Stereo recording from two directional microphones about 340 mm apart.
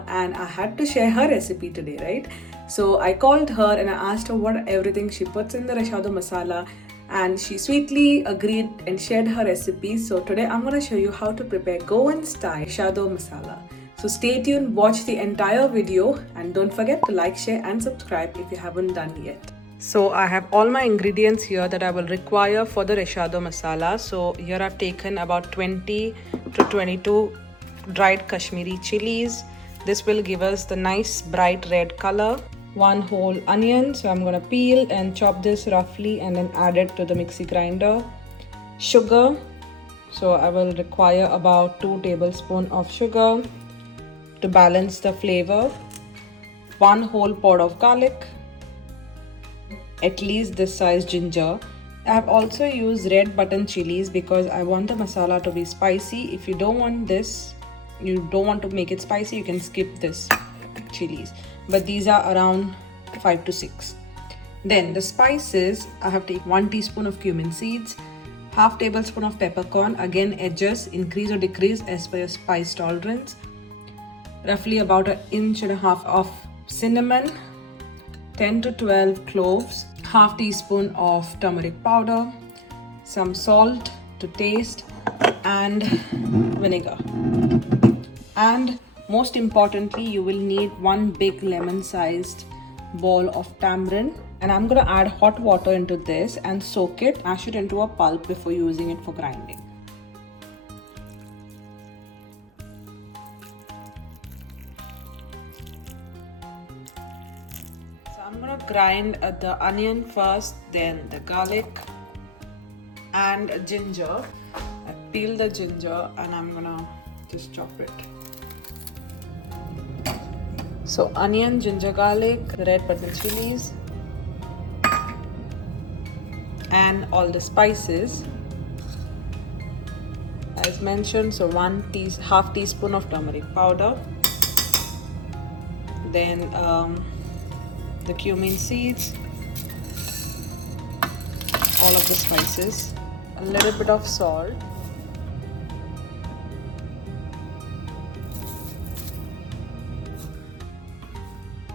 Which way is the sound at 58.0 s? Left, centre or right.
Centre.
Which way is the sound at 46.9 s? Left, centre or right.
Centre.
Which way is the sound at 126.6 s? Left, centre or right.
Centre.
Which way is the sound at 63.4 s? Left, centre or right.
Centre.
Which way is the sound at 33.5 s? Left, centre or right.
Centre.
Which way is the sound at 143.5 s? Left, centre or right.
Centre.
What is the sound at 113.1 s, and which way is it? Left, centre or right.
Speech, left.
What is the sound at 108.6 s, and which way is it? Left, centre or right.
Speech, centre.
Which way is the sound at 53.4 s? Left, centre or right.
Centre.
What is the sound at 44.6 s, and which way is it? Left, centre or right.
Speech, centre.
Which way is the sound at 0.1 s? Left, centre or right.
Centre.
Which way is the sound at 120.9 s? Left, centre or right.
Centre.